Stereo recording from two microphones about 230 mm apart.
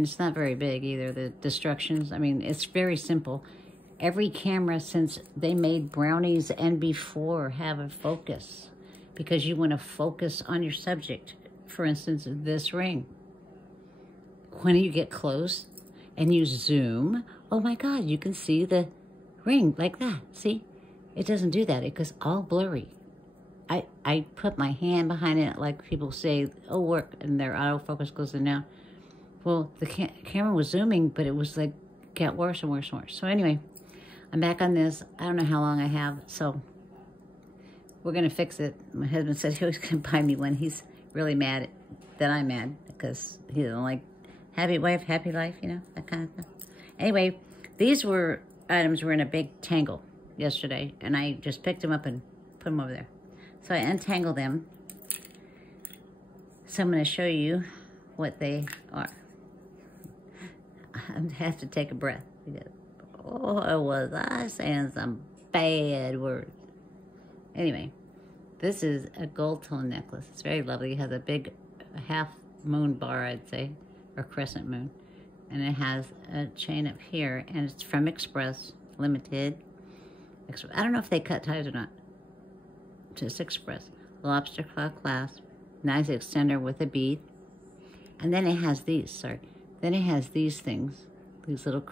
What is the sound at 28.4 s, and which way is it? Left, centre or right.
Speech, centre.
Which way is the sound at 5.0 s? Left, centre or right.
Right.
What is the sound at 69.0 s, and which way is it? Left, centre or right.
Speech, centre.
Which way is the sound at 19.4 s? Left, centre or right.
Right.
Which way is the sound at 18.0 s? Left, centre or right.
Right.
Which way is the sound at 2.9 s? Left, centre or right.
Right.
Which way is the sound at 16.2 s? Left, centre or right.
Right.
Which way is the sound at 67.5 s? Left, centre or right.
Centre.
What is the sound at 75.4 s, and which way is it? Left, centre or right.
Speech, centre.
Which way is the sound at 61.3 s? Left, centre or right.
Centre.